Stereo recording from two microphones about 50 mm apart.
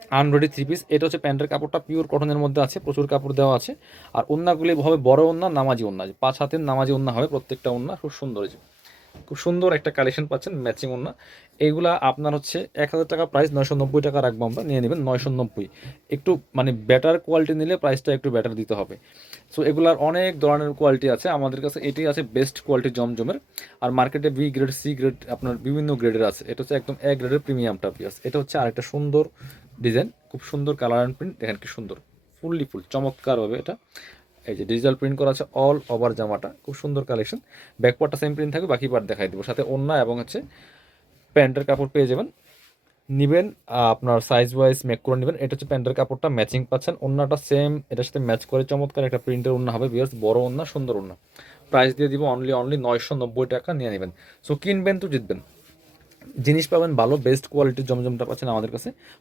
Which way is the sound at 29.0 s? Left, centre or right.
Right.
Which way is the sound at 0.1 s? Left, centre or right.
Right.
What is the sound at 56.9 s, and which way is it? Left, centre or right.
Speech, right.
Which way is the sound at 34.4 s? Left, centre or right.
Right.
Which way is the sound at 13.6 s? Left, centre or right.
Right.